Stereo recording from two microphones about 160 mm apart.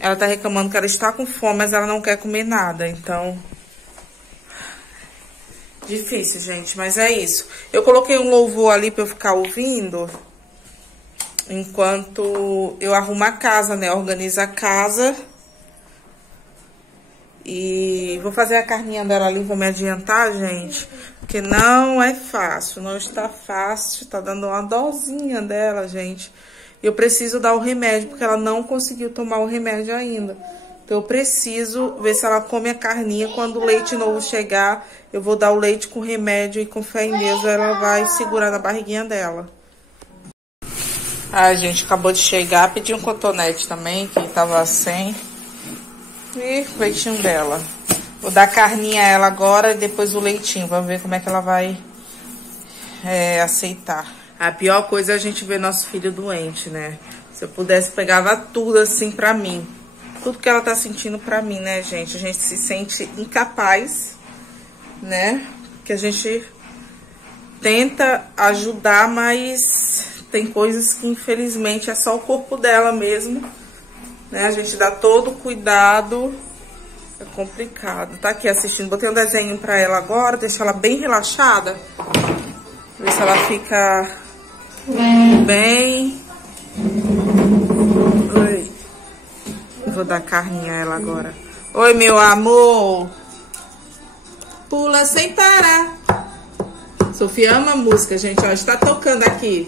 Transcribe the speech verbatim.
Ela tá reclamando que ela está com fome, mas ela não quer comer nada, então... Difícil, gente, mas é isso. Eu coloquei um louvor ali pra eu ficar ouvindo... Enquanto eu arrumo a casa, né? Organizo a casa. E vou fazer a carninha dela ali, vou me adiantar, gente. Porque não é fácil, não está fácil. Tá dando uma dorzinha dela, gente. Eu preciso dar o remédio, porque ela não conseguiu tomar o remédio ainda. Então eu preciso ver se ela come a carninha. Quando o leite novo chegar, eu vou dar o leite com remédio. E com fé em Deus, ela vai segurar na barriguinha dela. Ah, gente, acabou de chegar, pedi um cotonete também, que tava sem. E o leitinho dela. Vou dar carninha a ela agora e depois o leitinho. Vamos ver como é que ela vai é, aceitar. A pior coisa é a gente ver nosso filho doente, né? Se eu pudesse, pegava tudo assim pra mim. Tudo que ela tá sentindo pra mim, né, gente? A gente se sente incapaz, né? Que a gente tenta ajudar, mas... Tem coisas que, infelizmente, é só o corpo dela mesmo, né? A gente dá todo o cuidado, é complicado. Tá aqui assistindo, botei um desenho pra ela agora, deixar ela bem relaxada. Ver se ela fica bem. Oi. Vou dar carninha a ela agora. Oi, meu amor. Pula sem parar. Sofia ama música, gente, ó, está tocando aqui.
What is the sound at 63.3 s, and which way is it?
A woman's voice, centre (ahead or behind).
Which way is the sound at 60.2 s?
10° right (ahead or behind).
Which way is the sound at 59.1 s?
Centre (ahead or behind).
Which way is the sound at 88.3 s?
15° right (ahead or behind).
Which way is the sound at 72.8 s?
15° right (ahead or behind).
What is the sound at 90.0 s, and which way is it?
A woman's voice, 15° right (ahead or behind).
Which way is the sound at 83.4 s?
15° right (ahead or behind).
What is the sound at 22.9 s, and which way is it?
Speech, 15° left (ahead or behind).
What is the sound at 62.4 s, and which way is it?
A woman's voice, 10° right (ahead or behind).